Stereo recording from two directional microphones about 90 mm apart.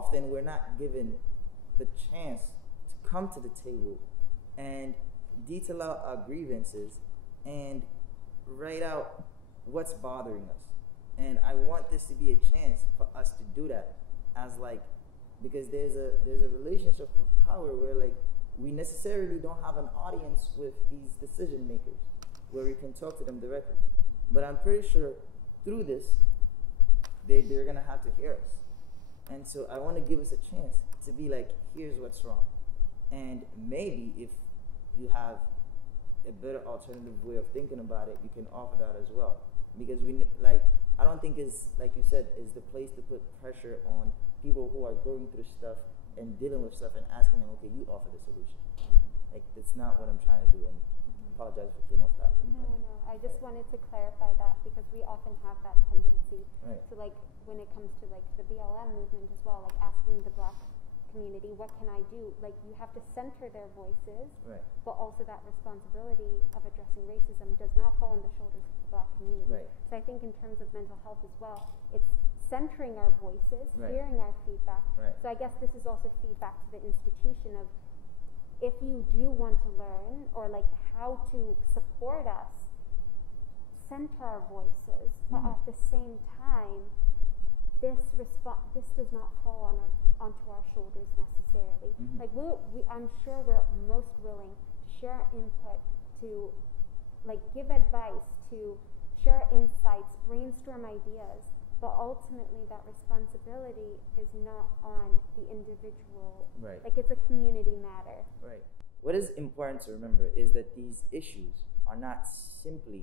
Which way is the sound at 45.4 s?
15° right (ahead or behind).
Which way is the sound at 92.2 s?
15° left (ahead or behind).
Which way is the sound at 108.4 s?
15° right (ahead or behind).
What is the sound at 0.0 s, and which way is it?
A man's voice, 25° right (ahead or behind).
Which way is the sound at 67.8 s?
15° left (ahead or behind).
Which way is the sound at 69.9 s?
15° left (ahead or behind).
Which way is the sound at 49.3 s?
20° right (ahead or behind).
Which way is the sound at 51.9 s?
20° right (ahead or behind).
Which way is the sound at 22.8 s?
20° right (ahead or behind).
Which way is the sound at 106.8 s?
15° left (ahead or behind).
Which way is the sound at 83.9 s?
15° left (ahead or behind).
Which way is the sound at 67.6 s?
20° left (ahead or behind).